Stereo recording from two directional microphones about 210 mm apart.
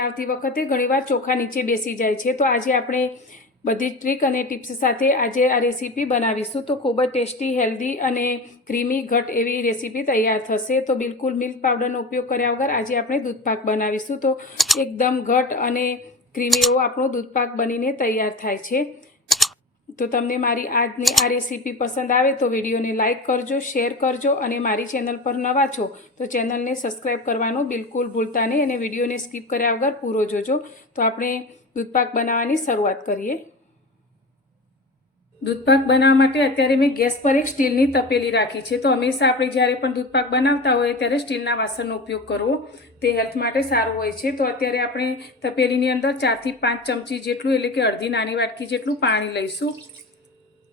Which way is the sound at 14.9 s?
40° left (ahead or behind).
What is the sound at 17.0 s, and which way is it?
A woman's voice, 40° left (ahead or behind).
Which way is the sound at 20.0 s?
40° left (ahead or behind).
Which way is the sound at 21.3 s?
40° left (ahead or behind).